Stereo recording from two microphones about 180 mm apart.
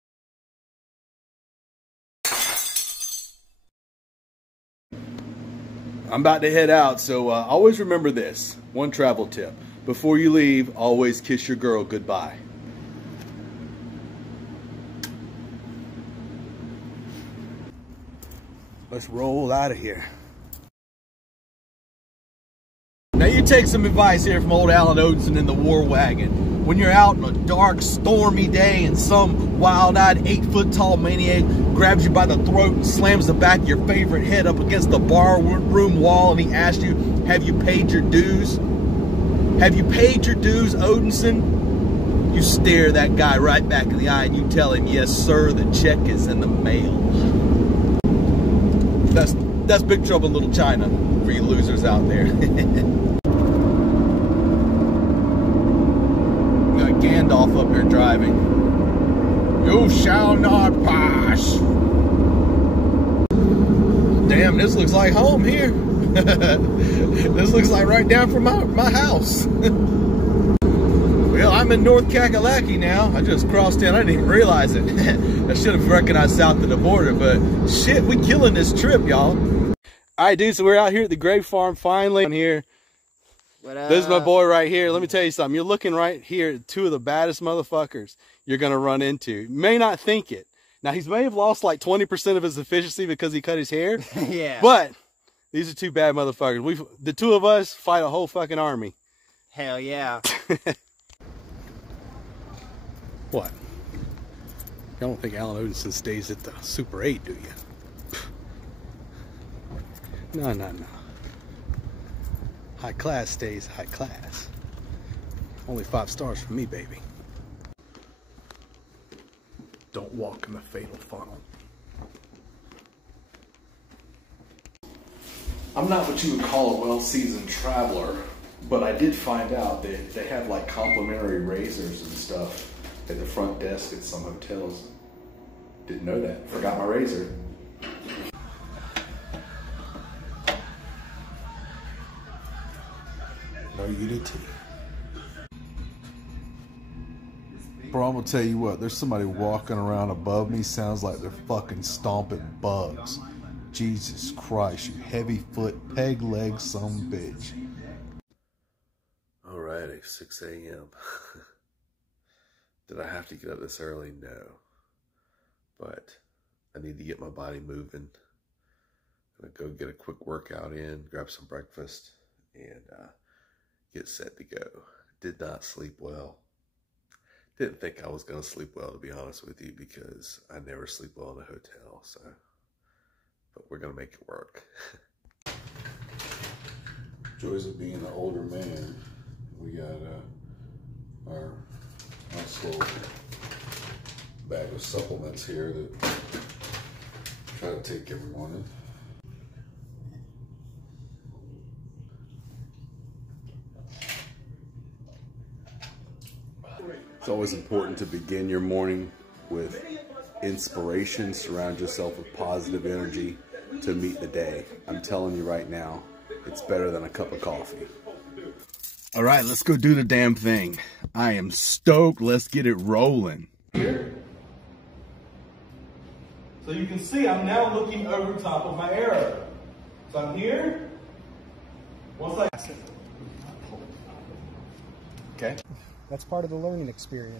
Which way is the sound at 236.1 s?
25° right (ahead or behind).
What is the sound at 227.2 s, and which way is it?
Speech, 5° right (ahead or behind).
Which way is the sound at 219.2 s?
15° right (ahead or behind).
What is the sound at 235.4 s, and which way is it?
Speech, centre (ahead or behind).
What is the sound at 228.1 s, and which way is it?
A man's voice, 25° right (ahead or behind).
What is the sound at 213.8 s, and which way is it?
Speech, 15° right (ahead or behind).